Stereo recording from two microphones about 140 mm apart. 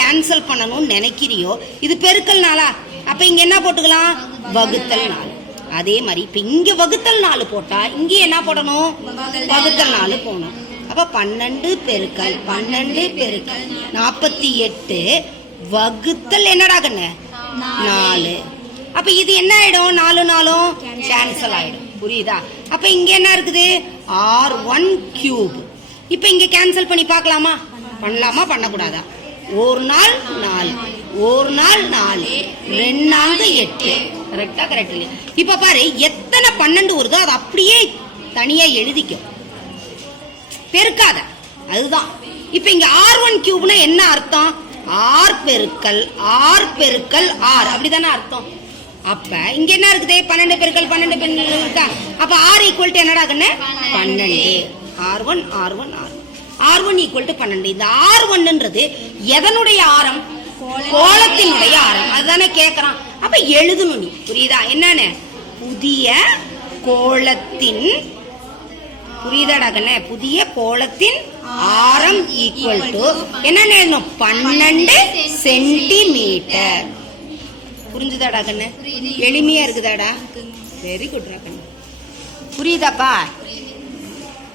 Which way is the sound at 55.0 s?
65° left (ahead or behind).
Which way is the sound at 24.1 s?
90° left.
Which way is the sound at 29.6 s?
75° left (ahead or behind).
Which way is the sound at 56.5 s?
60° left (ahead or behind).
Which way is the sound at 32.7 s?
85° left.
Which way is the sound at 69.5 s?
70° left (ahead or behind).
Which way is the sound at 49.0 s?
75° left (ahead or behind).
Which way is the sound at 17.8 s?
75° left (ahead or behind).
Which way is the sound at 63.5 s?
70° left (ahead or behind).